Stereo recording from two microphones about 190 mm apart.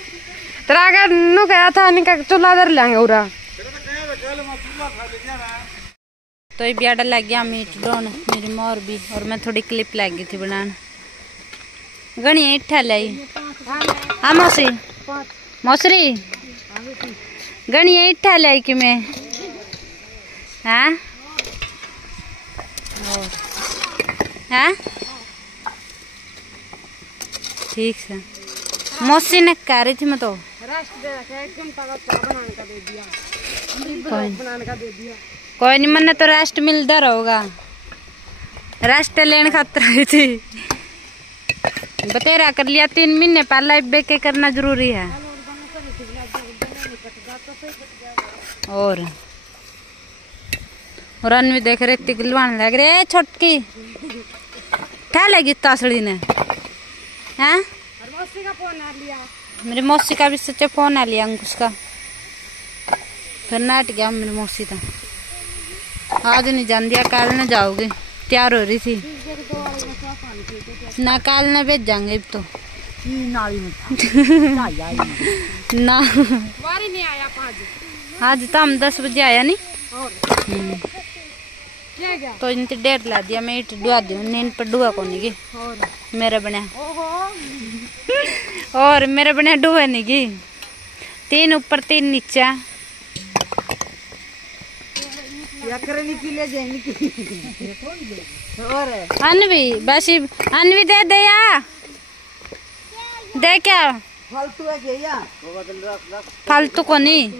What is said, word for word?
तेरा अगर नु गया था निका चूल्हा धर लेंगे उरा तो ये ब्याड़ा लग गया मीट डोन मेरी मोर भी और मैं थोड़ी क्लिप लग गई थी बनाने गणी इठा लाई हाँ मौसी मौसरी गणी इठा लाई कि मैं हाँ हाँ ठीक है मौसी ने कह रही थी मैं तो कोई नहीं मैंने तो रेस्ट मिलता रहोगा रेस्ट लेने खातर आई थी बतेरा कर लिया तीन महीने पहले बेके करना जरूरी है और और अन्वी देख रहे तिगलवान लग रहे छोटकी ठहलेगी तासड़ी ने हैं मेरी मौसी का भी सच्चे फोन आ लिया अंकुश का फिर नाट गया मेरी मौसी तो आज नहीं जान दिया कल न जाओगे तैयार हो रही थी ना कल न भेज जाएंगे अब तो ना आज तो हम दस बजे आया नहीं तो इनते डेढ़ ला दिया मैं इट डुआ दी नींद पर डुआ को नहीं गई मेरे बने और मेरे बने डुआ नहीं गई तीन ऊपर तीन नीचे अनवी बसी अनवी दे दे या दे क्या फालतू है क्या फालतू को नहीं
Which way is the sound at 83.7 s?
25° left (ahead or behind).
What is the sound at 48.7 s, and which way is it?
Speech, 30° left (ahead or behind).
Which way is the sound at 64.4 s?
15° right (ahead or behind).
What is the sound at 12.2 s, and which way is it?
Speech, 15° left (ahead or behind).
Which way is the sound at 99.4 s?
20° left (ahead or behind).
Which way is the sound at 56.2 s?
30° right (ahead or behind).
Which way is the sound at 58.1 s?
55° right (ahead or behind).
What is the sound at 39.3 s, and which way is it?
Speech, 20° left (ahead or behind).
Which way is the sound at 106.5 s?
10° left (ahead or behind).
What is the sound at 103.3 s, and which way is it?
Speech, 5° left (ahead or behind).